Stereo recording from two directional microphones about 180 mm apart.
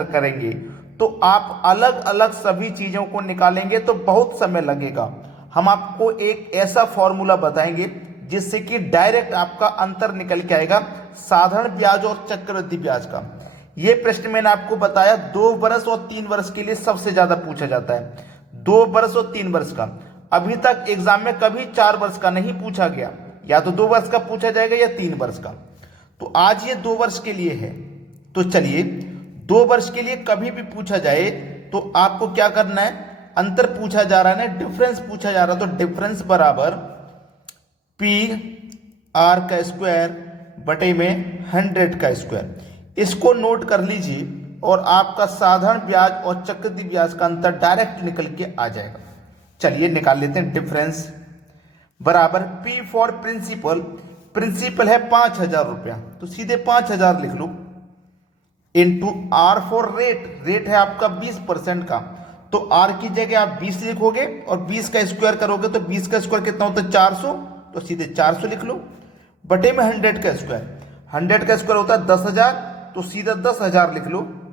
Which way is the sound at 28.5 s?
25° left (ahead or behind).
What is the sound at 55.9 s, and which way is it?
A man's voice, 20° left (ahead or behind).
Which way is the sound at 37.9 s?
25° left (ahead or behind).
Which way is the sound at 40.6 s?
30° left (ahead or behind).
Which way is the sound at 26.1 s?
25° left (ahead or behind).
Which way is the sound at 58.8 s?
25° left (ahead or behind).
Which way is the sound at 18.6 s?
10° left (ahead or behind).